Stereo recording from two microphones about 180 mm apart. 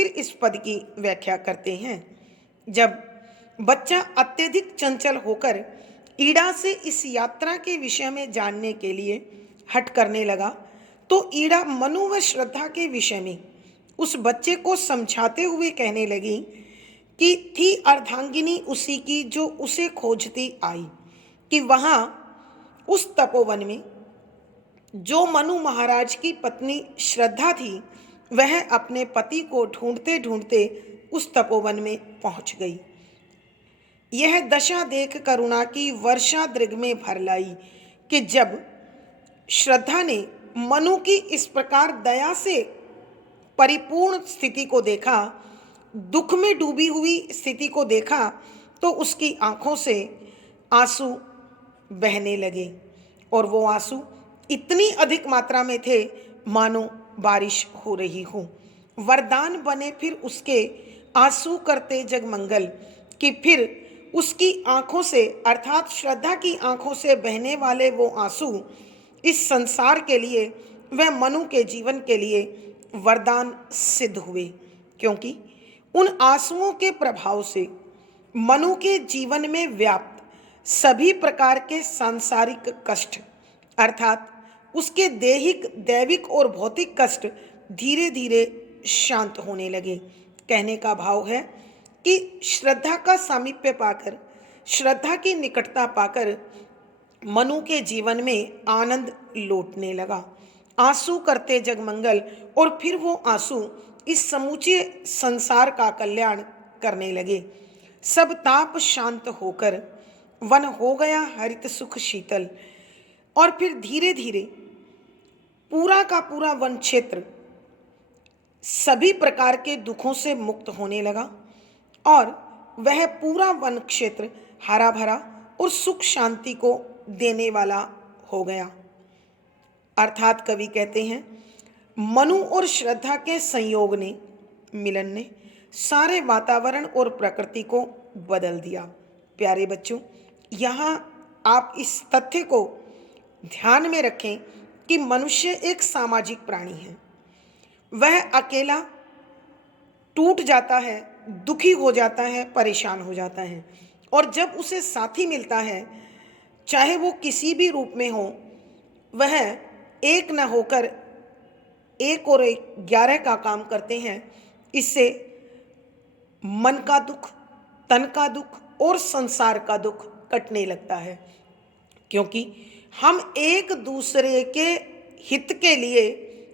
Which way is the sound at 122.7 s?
35° right (ahead or behind).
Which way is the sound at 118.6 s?
35° right (ahead or behind).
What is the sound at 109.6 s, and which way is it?
A woman's voice, 30° right (ahead or behind).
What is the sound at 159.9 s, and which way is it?
A woman's voice, 35° right (ahead or behind).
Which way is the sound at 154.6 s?
30° right (ahead or behind).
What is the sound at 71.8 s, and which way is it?
A woman's voice, 35° right (ahead or behind).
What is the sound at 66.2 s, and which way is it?
A woman's voice, 35° right (ahead or behind).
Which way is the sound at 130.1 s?
35° right (ahead or behind).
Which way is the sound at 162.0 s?
35° right (ahead or behind).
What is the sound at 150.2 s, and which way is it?
Speech, 30° right (ahead or behind).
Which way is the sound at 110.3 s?
30° right (ahead or behind).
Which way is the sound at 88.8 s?
30° right (ahead or behind).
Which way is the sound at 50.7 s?
30° right (ahead or behind).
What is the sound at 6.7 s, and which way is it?
Speech, 30° right (ahead or behind).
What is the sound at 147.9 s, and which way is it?
Speech, 30° right (ahead or behind).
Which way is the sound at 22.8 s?
35° right (ahead or behind).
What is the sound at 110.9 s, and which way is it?
A woman's voice, 30° right (ahead or behind).